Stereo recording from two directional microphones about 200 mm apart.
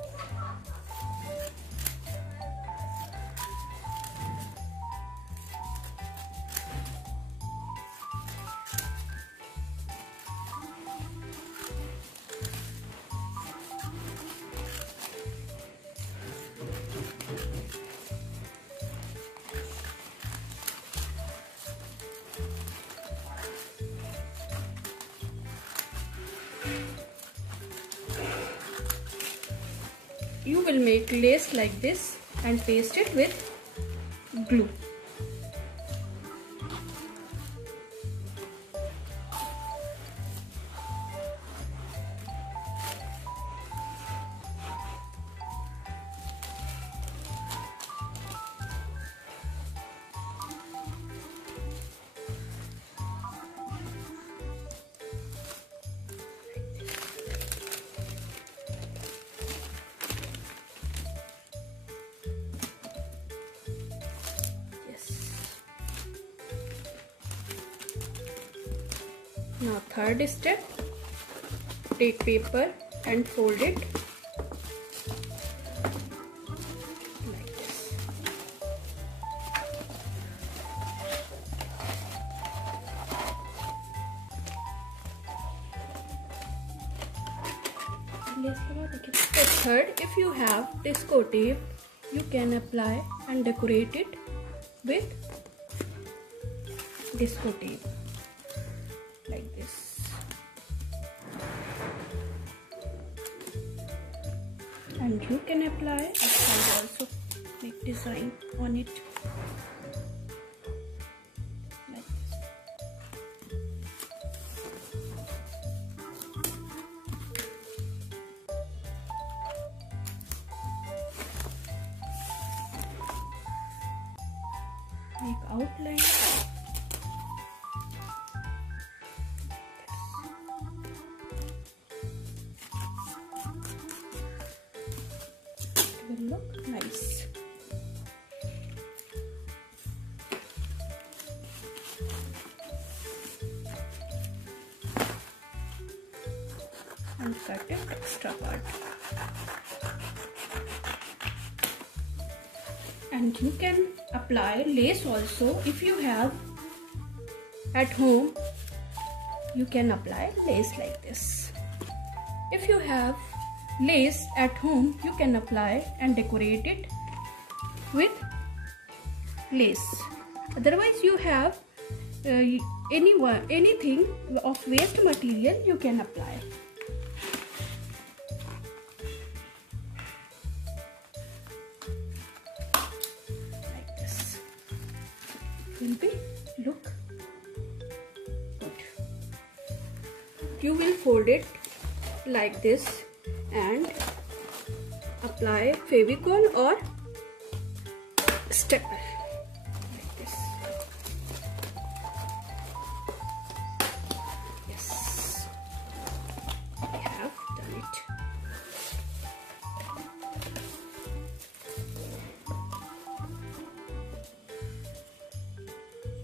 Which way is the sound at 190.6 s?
40° right (ahead or behind).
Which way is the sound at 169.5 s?
45° right (ahead or behind).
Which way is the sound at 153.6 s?
45° right (ahead or behind).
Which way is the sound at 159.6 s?
50° right (ahead or behind).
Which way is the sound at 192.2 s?
40° right (ahead or behind).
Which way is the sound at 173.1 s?
45° right (ahead or behind).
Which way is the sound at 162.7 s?
55° right (ahead or behind).